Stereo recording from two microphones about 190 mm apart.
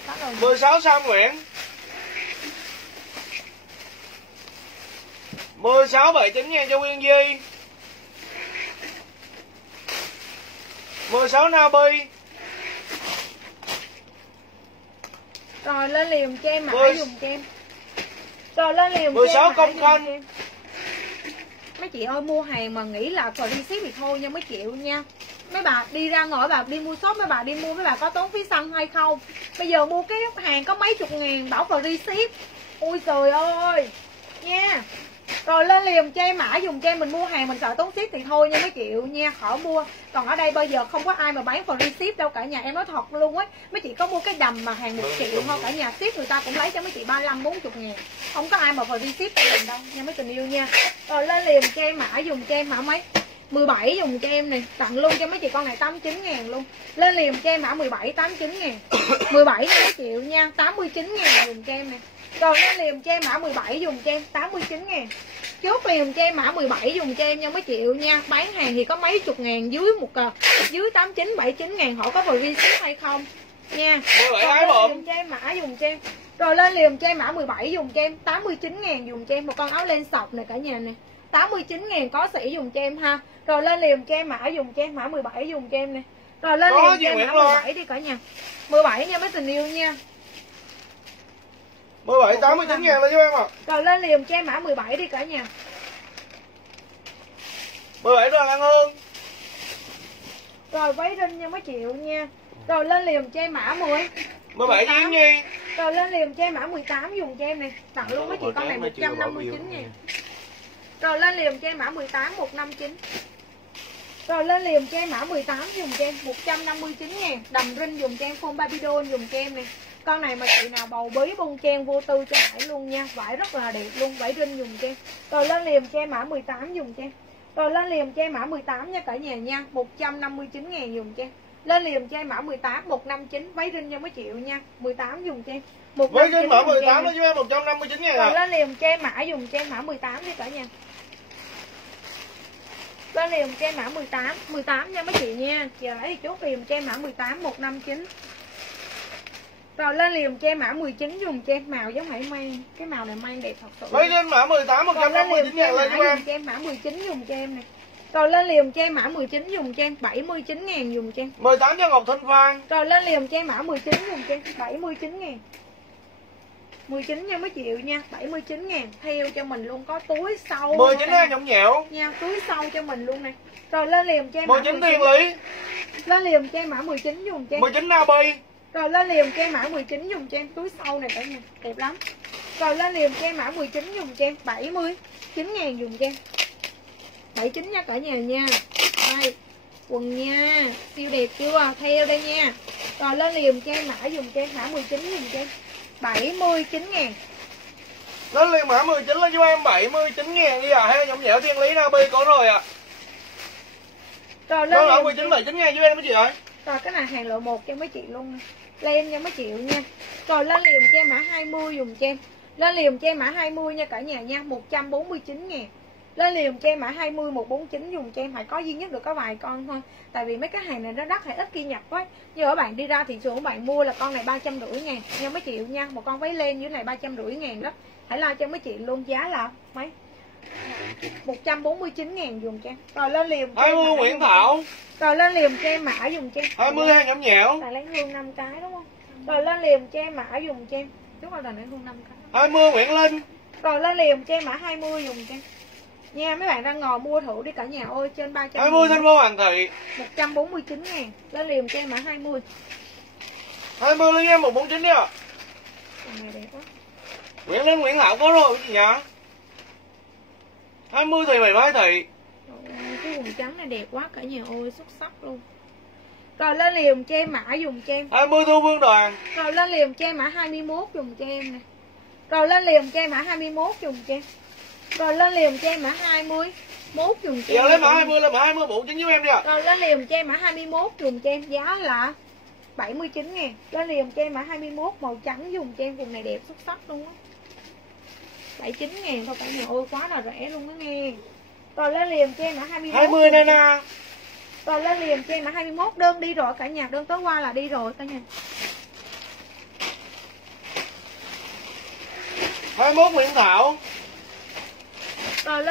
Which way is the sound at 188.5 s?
35° right (ahead or behind).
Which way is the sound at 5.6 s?
35° right (ahead or behind).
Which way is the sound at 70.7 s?
30° left (ahead or behind).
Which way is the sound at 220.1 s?
20° left (ahead or behind).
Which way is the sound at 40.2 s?
20° left (ahead or behind).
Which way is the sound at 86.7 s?
30° right (ahead or behind).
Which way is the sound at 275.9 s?
30° left (ahead or behind).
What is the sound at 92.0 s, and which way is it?
Speech, 25° right (ahead or behind).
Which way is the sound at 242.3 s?
35° right (ahead or behind).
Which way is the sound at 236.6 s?
35° right (ahead or behind).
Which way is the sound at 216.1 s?
20° left (ahead or behind).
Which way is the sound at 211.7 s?
25° left (ahead or behind).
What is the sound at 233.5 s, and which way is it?
Speech, 35° right (ahead or behind).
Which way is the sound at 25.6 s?
20° left (ahead or behind).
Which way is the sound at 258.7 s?
35° right (ahead or behind).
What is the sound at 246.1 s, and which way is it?
A woman's voice, 15° left (ahead or behind).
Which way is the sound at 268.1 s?
35° right (ahead or behind).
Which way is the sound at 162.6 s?
25° left (ahead or behind).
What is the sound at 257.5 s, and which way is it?
A man's voice, 35° right (ahead or behind).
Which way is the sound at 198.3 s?
25° right (ahead or behind).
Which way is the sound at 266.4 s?
20° left (ahead or behind).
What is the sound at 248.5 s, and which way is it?
A man's voice, 30° right (ahead or behind).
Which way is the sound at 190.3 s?
30° left (ahead or behind).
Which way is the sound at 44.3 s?
15° left (ahead or behind).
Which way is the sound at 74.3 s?
35° right (ahead or behind).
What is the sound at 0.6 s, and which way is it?
Speech, 35° right (ahead or behind).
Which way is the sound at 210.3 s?
25° left (ahead or behind).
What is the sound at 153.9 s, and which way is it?
Speech, 30° right (ahead or behind).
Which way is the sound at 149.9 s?
15° left (ahead or behind).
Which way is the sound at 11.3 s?
35° right (ahead or behind).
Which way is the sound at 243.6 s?
15° left (ahead or behind).